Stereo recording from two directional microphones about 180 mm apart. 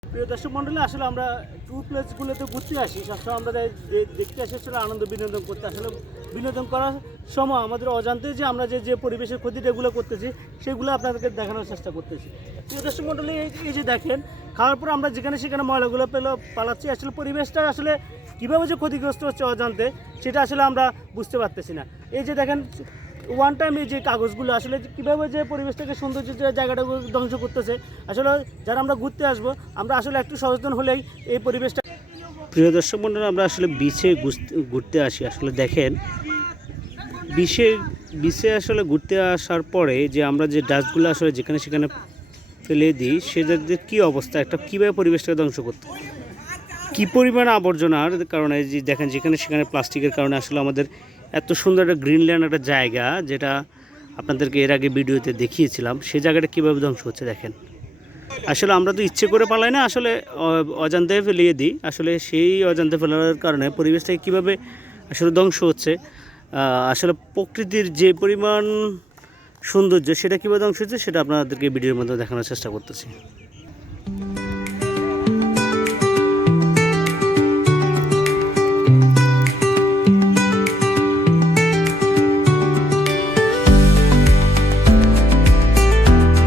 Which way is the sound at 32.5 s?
5° right (ahead or behind).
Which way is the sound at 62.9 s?
10° right (ahead or behind).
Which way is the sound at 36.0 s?
65° right (ahead or behind).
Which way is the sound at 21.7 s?
15° right (ahead or behind).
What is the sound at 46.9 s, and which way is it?
Speech, 5° right (ahead or behind).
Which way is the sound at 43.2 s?
Centre (ahead or behind).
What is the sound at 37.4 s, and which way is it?
Speech, 5° right (ahead or behind).